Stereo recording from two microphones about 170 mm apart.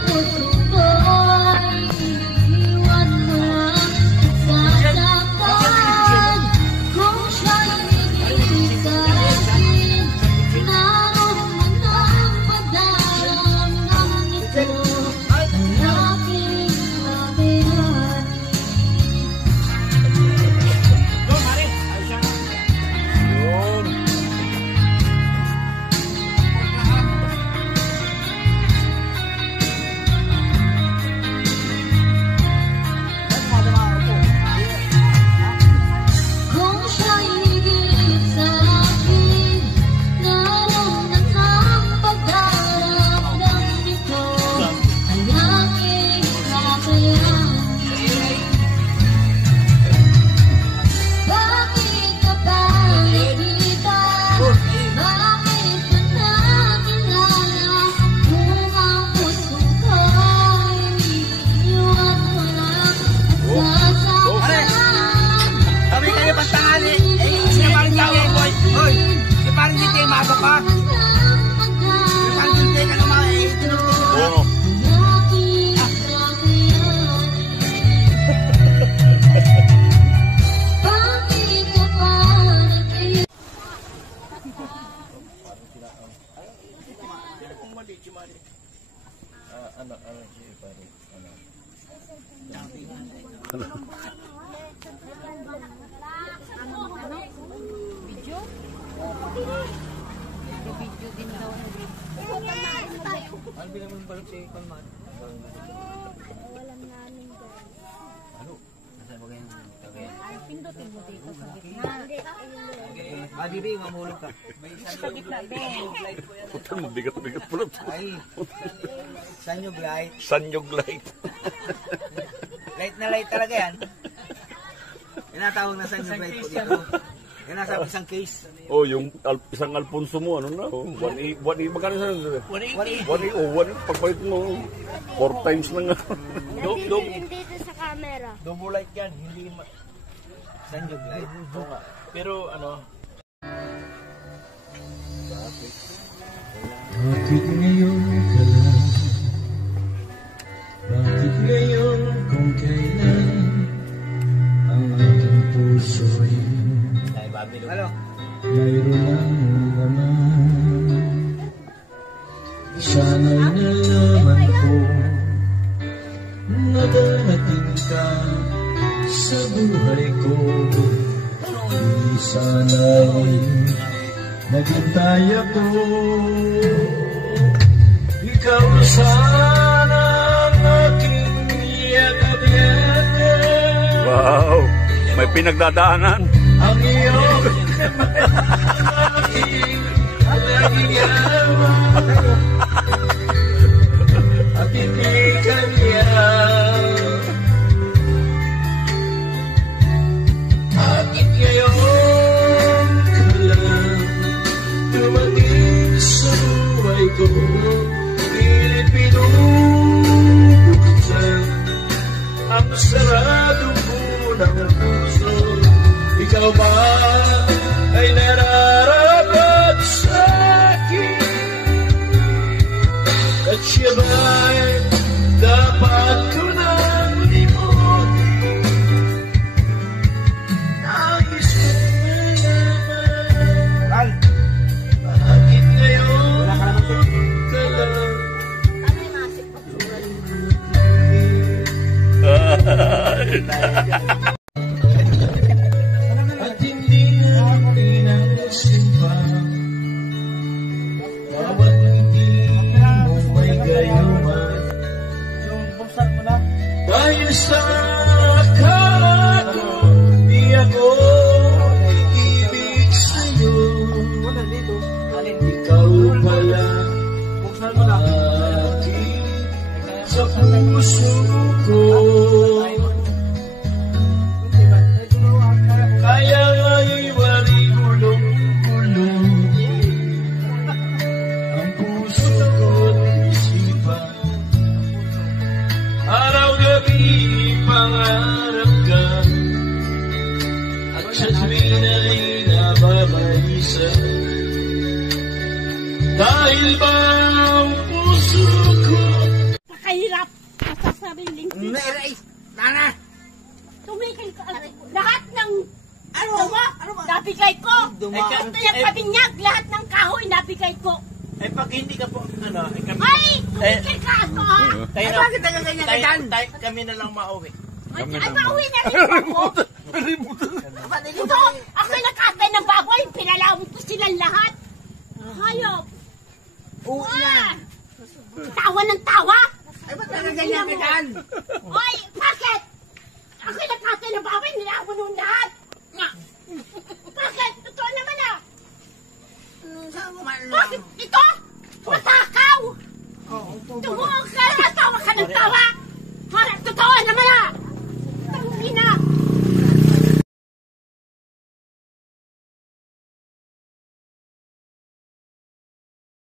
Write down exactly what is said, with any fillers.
Ah, Bibi, mamulog ka. Sa gitna, Ben. Putang, bigat-bigat pulot. Ay, sanyog light. Sanyog light. Light na light talaga yan. Inatawag na sanyog light po dito. Yan nasa isang case. Oh, yung al isang Alfonso mo, ano na? Oh, one eighty, one eighty, magkano saan? one eighty. one eighty, oh, one eighty, pagpalit mo. Four times na nga. Hindi ito sa camera. Double light yan, hindi ma... Sanyog light. Pero ano... Bakit ngayon ka lang? Bakit ngayon kung kailan ang aking puso'y mayroon ang laman? Sana'y nalaman ko na darating ka sa buhay ko. Di sana'y naghintay ako. Ikaw sana Wow, may pinagdadaanan. Ang iyong at hindi kanya akit ngayon ka lang dumating sa buhay ko, pilit pinubuksan ang saradong punang puso. Ikaw ba ay nararapat sa akin? At siya ba'y dapat ko nang limutin? Nais ko malaman bakit ngayon ka lang at hindi natin ang simpa. Bawat ngiti mo may gayuman dahil sa akala ko di ako ibig sa'yo. Ikaw pala akin sa puso ko. Kaya nga'y wari gulong-gulong ang puso ko't isipan. Araw-gabi pangarap ka at sa tuwin ay nababalisan. Dahil ba ang puso ko nakahirap sa sariling Nana! Tumigil ka. Lahat ng ano mo, nabigay ko. Ito yung kabinyag, lahat ng kahoy nabigay ko. Eh pag hindi ka po, ano, ay, tumigil ka ako ha. Ay, bakit tayo ganyan ka dyan? Kami na lang mauwi. Ay, mauwi na rin ako. Ito, ako'y nakatay ng baboy, pinalawin ko silang lahat. Hayop. Uwi na. Tawa ng tawa. Ay, ba't tayo ganyan ka dyan? Ay, bakit? Ako'y nakatay ng baboy, nilawin nung lahat. Bakit? Totoo naman ah. Bakit? Ito? Matakaw? Tumuong ka na, tawa ka ng tawa. Totoo naman ah. Tangina.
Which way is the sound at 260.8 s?
20° left (ahead or behind).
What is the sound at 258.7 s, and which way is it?
Music, 15° left (ahead or behind).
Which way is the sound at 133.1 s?
15° right (ahead or behind).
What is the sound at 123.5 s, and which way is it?
A man's voice, centre (ahead or behind).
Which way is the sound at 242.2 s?
Centre (ahead or behind).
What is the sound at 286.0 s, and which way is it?
Music, centre (ahead or behind).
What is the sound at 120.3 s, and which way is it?
A man's voice, centre (ahead or behind).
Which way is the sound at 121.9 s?
5° left (ahead or behind).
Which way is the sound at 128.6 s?
25° right (ahead or behind).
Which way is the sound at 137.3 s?
Centre (ahead or behind).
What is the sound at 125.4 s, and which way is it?
A man's voice, 15° left (ahead or behind).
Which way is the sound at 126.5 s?
Centre (ahead or behind).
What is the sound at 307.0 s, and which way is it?
Speech, centre (ahead or behind).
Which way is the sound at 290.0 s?
Centre (ahead or behind).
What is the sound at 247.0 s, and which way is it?
Music, 20° left (ahead or behind).